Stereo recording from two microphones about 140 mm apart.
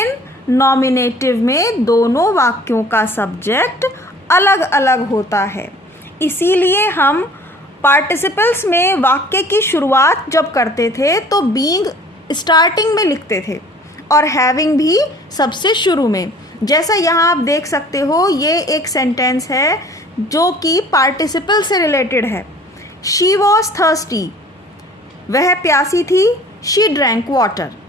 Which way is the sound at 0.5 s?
20° left (ahead or behind).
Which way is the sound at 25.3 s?
20° left (ahead or behind).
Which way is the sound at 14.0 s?
20° left (ahead or behind).